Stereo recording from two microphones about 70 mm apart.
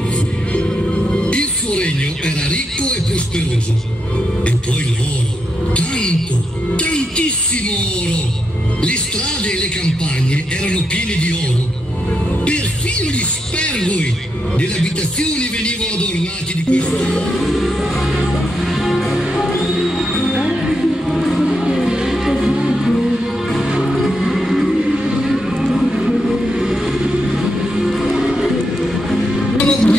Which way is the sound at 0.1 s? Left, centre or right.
Centre.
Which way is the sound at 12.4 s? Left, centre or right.
Centre.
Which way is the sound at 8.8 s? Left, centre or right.
Centre.